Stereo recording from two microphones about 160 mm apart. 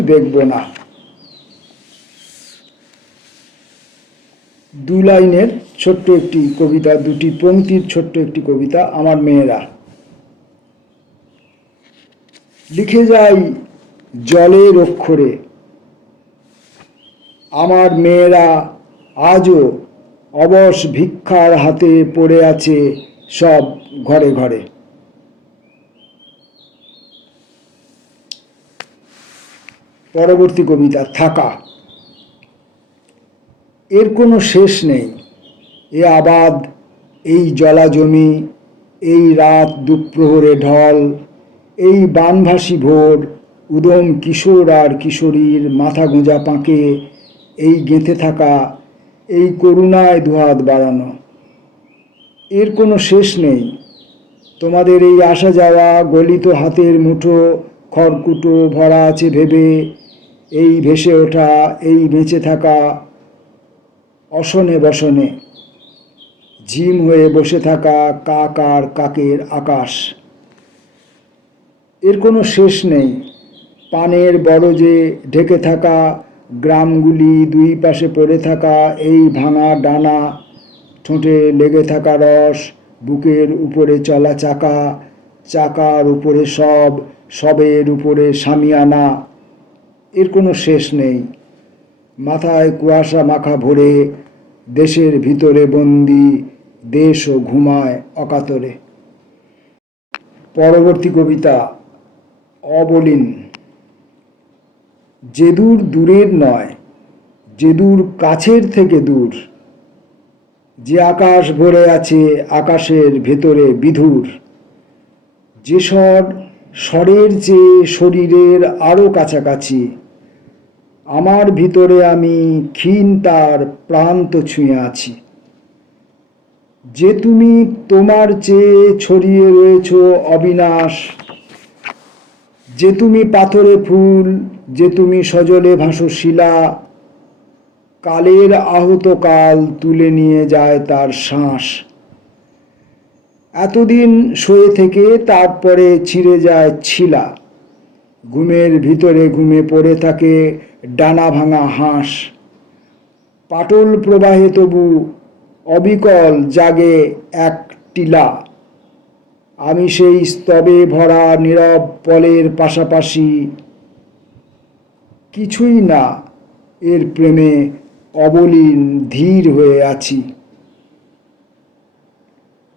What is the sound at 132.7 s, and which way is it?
Speech, 50° left (ahead or behind).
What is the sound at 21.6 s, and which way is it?
A man's voice, 45° left (ahead or behind).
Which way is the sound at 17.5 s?
45° left (ahead or behind).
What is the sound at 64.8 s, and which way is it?
Speech, 50° left (ahead or behind).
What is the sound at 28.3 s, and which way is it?
Finger snapping, 45° left (ahead or behind).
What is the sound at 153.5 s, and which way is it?
A man's voice, 50° left (ahead or behind).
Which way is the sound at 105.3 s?
55° left (ahead or behind).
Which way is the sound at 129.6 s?
50° left (ahead or behind).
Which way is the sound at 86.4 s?
50° left (ahead or behind).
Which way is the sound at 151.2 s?
50° left (ahead or behind).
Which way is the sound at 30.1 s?
50° left (ahead or behind).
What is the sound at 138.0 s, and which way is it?
Speech, 50° left (ahead or behind).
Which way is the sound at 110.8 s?
50° left (ahead or behind).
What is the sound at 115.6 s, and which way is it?
A man's voice, 50° left (ahead or behind).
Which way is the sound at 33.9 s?
50° left (ahead or behind).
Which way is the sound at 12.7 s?
45° left (ahead or behind).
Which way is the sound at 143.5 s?
50° left (ahead or behind).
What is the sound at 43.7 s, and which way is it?
A man's voice, 50° left (ahead or behind).